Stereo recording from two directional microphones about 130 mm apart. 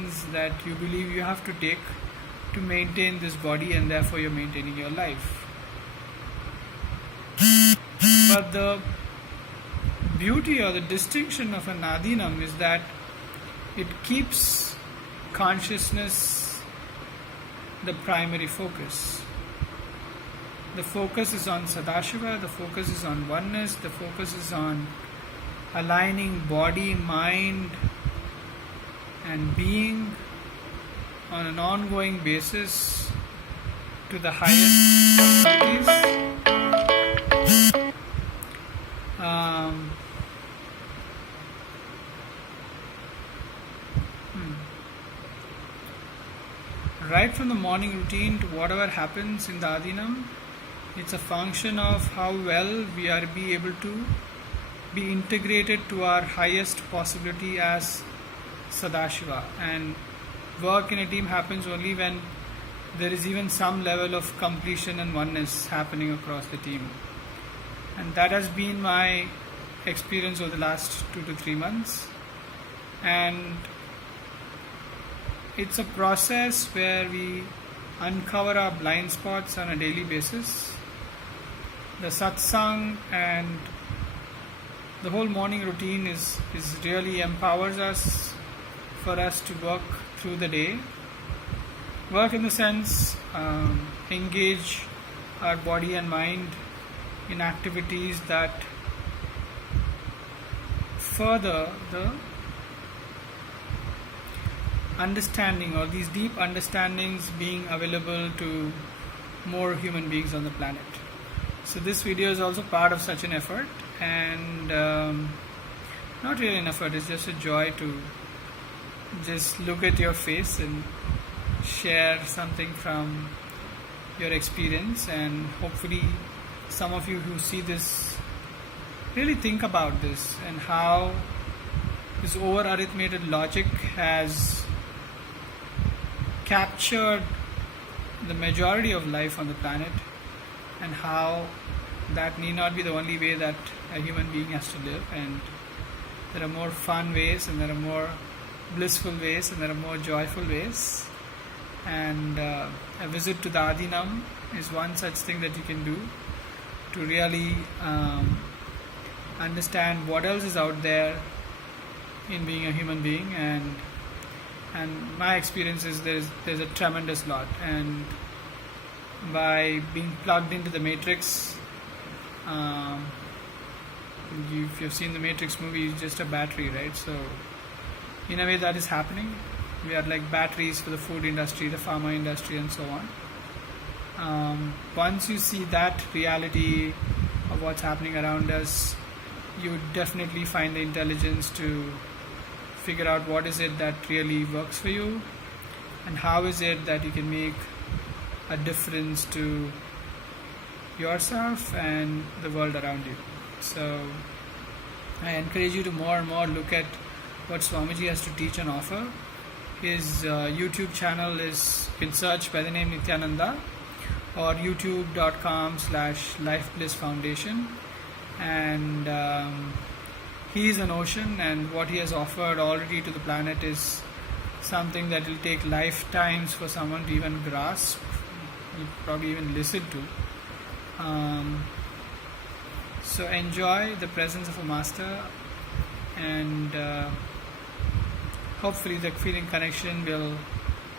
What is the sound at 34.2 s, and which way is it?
Speech, 15° left (ahead or behind).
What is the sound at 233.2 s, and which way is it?
Speech, 25° left (ahead or behind).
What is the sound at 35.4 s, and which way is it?
Music, 75° right (ahead or behind).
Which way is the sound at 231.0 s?
25° left (ahead or behind).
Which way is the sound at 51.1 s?
25° left (ahead or behind).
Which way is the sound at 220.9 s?
20° left (ahead or behind).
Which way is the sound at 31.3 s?
30° left (ahead or behind).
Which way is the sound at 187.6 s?
20° left (ahead or behind).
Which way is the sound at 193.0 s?
25° left (ahead or behind).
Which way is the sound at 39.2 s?
25° left (ahead or behind).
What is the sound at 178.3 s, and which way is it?
A man's voice, 20° left (ahead or behind).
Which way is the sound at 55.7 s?
20° left (ahead or behind).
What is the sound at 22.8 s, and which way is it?
Speech, 20° left (ahead or behind).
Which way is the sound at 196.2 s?
25° left (ahead or behind).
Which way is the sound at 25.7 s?
20° left (ahead or behind).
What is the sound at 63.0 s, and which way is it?
Speech, 20° left (ahead or behind).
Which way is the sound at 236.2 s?
25° left (ahead or behind).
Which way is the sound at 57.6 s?
25° left (ahead or behind).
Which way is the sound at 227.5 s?
20° left (ahead or behind).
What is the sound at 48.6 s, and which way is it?
Speech, 25° left (ahead or behind).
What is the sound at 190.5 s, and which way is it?
A man's voice, 15° left (ahead or behind).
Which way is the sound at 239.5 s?
20° left (ahead or behind).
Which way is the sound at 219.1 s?
25° left (ahead or behind).